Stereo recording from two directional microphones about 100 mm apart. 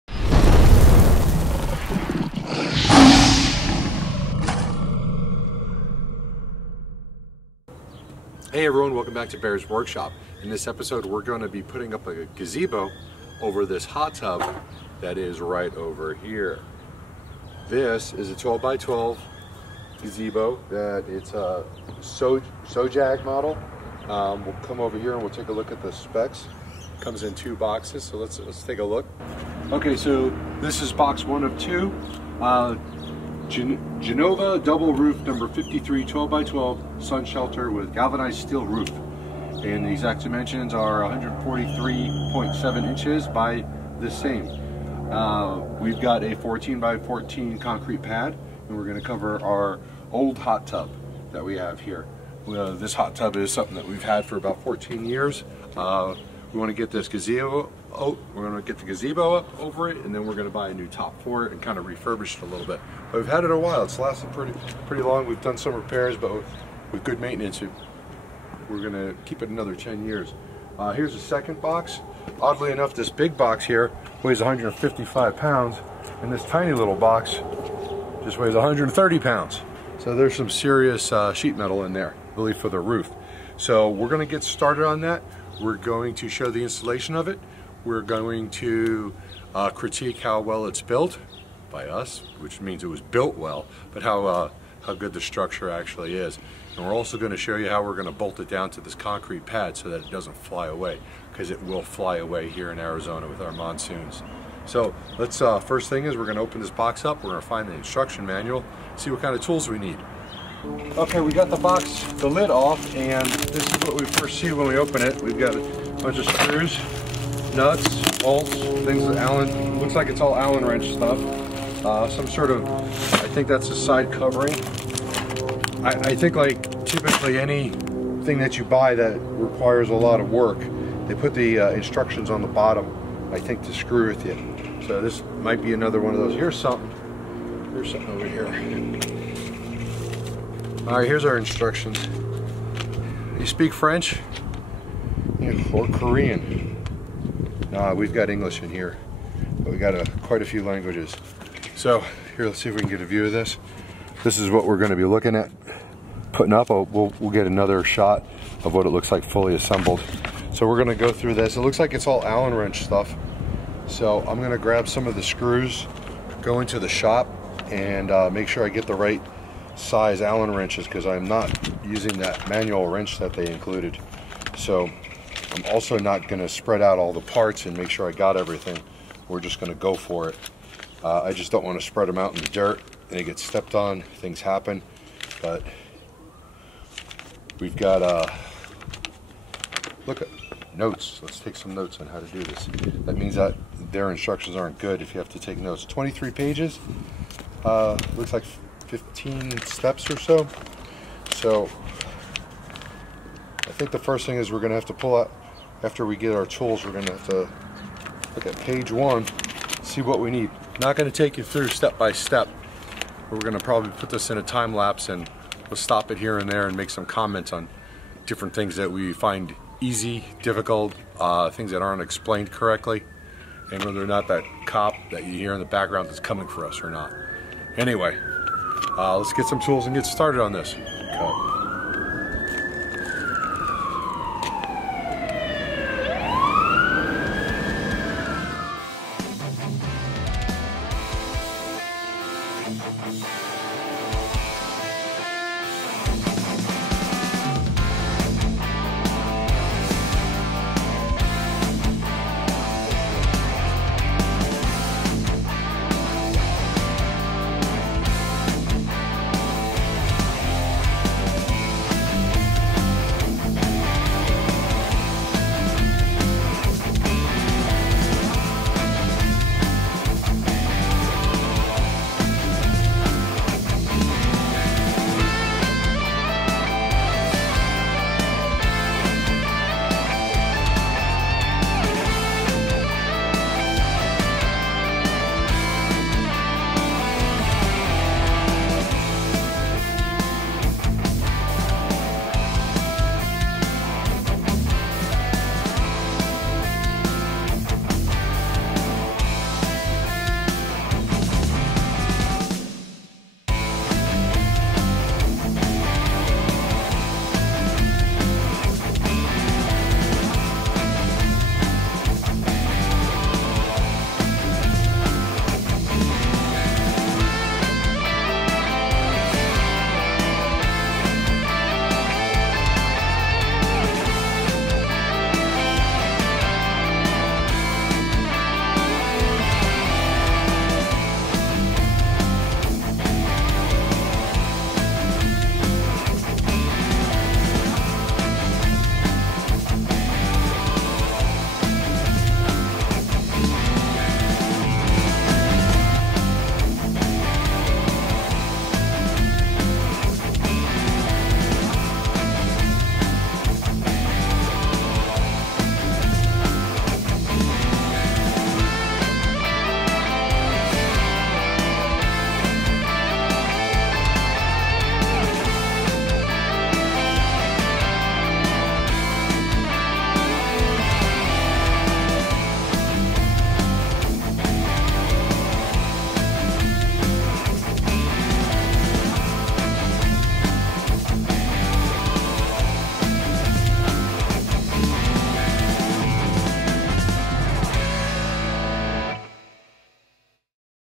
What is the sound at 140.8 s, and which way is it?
Speech, centre (ahead or behind).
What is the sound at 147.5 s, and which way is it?
Speech, centre (ahead or behind).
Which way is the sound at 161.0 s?
5° right (ahead or behind).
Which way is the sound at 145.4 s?
Centre (ahead or behind).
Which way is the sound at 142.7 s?
Centre (ahead or behind).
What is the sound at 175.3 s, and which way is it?
Speech, 5° left (ahead or behind).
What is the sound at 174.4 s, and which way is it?
Vehicle, 5° left (ahead or behind).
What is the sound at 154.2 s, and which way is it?
Speech, 20° right (ahead or behind).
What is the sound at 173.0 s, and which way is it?
Speech, centre (ahead or behind).